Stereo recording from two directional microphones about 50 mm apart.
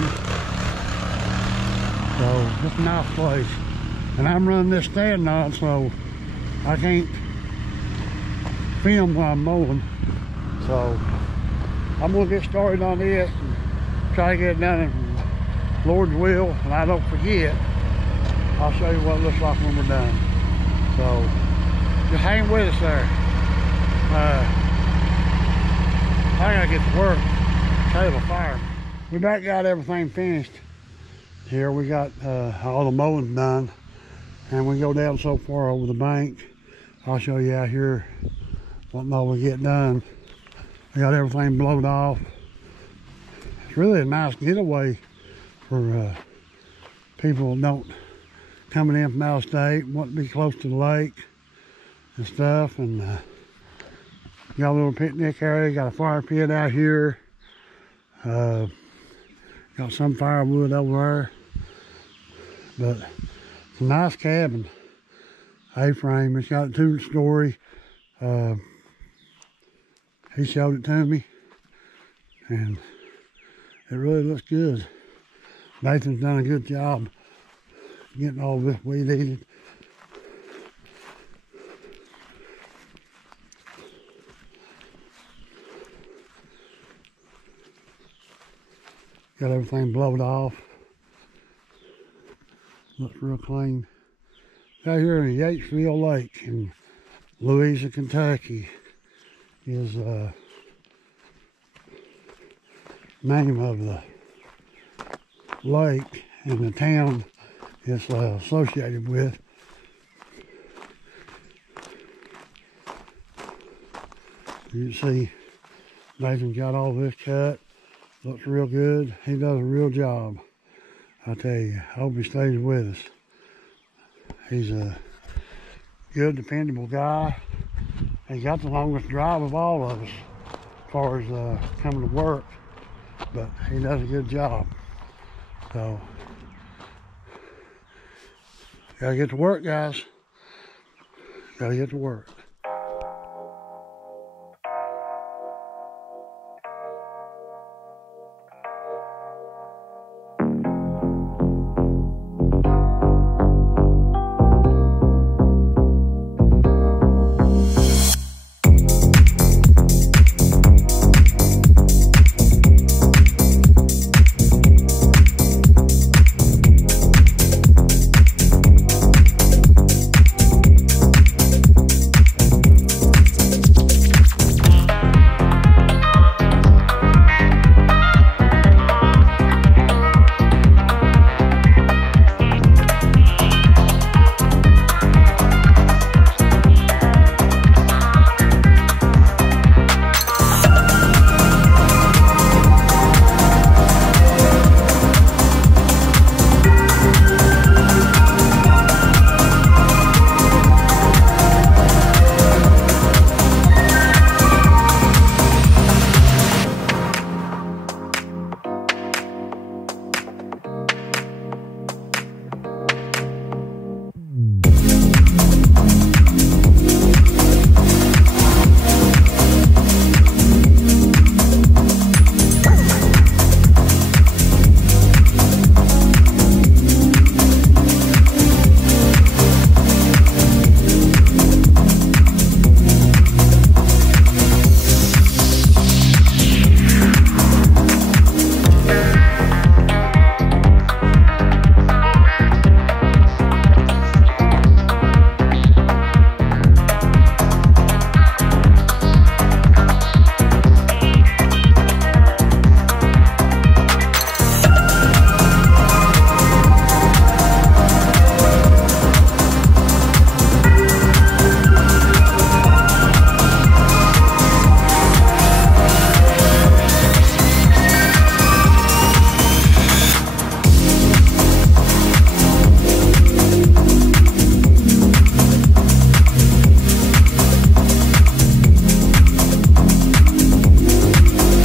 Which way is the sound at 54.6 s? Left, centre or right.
Centre.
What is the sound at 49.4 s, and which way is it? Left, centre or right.
Speech, left.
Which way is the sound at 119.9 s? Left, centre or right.
Left.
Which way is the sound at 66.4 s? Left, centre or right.
Left.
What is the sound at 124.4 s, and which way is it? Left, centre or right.
Speech, left.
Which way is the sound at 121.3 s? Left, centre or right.
Left.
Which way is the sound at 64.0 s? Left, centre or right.
Left.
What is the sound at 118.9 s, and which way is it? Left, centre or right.
Speech, left.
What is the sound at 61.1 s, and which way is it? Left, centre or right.
Speech, left.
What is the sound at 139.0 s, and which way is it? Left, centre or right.
Speech, centre.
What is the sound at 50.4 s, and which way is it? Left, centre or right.
Speech, left.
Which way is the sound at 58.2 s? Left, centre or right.
Centre.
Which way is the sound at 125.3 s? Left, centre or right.
Centre.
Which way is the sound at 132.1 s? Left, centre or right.
Centre.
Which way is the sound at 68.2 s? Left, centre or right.
Left.